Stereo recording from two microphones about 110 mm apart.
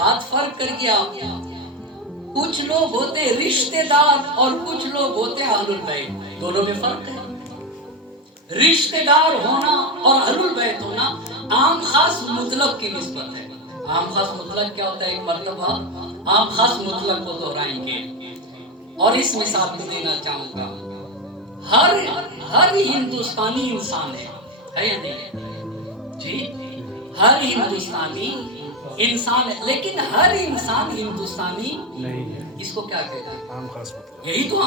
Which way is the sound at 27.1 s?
50° right (ahead or behind).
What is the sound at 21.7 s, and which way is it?
A woman's voice, 50° right (ahead or behind).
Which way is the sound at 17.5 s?
45° right (ahead or behind).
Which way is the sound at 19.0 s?
45° right (ahead or behind).